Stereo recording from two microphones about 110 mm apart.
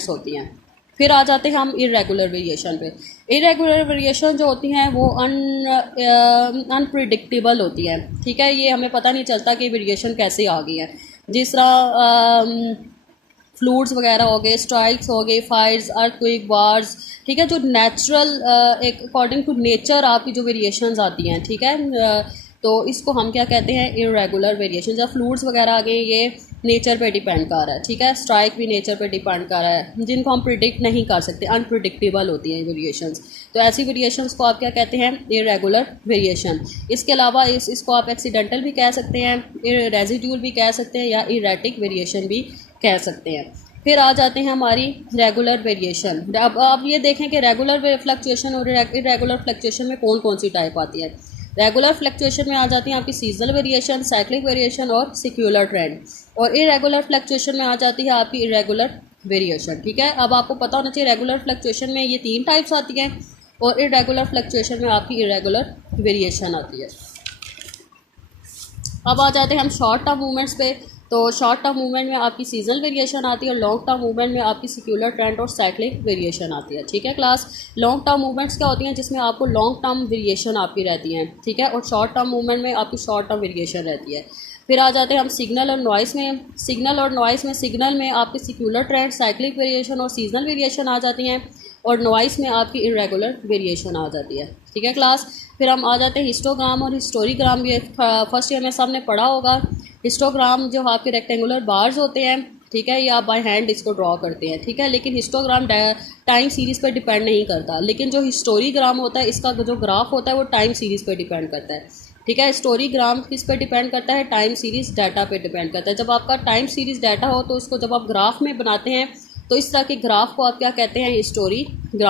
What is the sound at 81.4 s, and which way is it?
A woman's voice, 50° left (ahead or behind).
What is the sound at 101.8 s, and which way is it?
Speech, 60° left (ahead or behind).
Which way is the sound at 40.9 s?
60° left (ahead or behind).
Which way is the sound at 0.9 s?
55° left (ahead or behind).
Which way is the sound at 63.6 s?
60° left (ahead or behind).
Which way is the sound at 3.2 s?
60° left (ahead or behind).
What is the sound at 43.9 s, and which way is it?
A woman's voice, 60° left (ahead or behind).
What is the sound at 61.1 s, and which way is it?
A woman's voice, 65° left (ahead or behind).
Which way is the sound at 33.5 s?
55° left (ahead or behind).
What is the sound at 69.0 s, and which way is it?
A woman's voice, 50° left (ahead or behind).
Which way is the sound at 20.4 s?
55° left (ahead or behind).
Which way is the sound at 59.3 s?
75° left (ahead or behind).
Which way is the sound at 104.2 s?
65° left (ahead or behind).